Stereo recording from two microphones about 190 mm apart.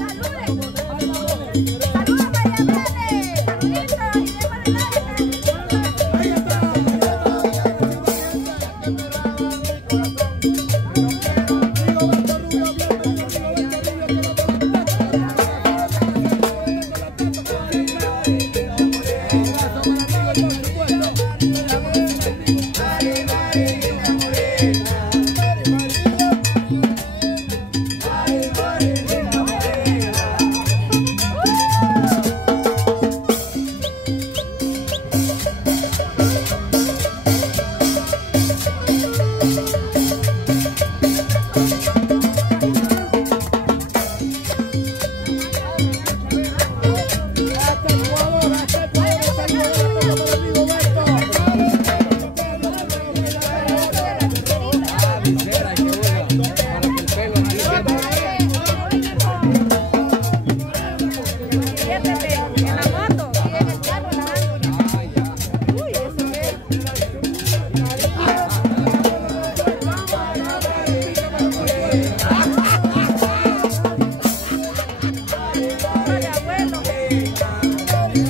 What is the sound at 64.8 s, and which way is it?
Music, 40° left (ahead or behind).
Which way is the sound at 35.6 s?
40° left (ahead or behind).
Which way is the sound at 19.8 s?
50° left (ahead or behind).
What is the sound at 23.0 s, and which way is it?
Music, 45° left (ahead or behind).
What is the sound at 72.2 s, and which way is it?
Music, 30° left (ahead or behind).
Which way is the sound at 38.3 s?
45° left (ahead or behind).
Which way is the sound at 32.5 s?
40° left (ahead or behind).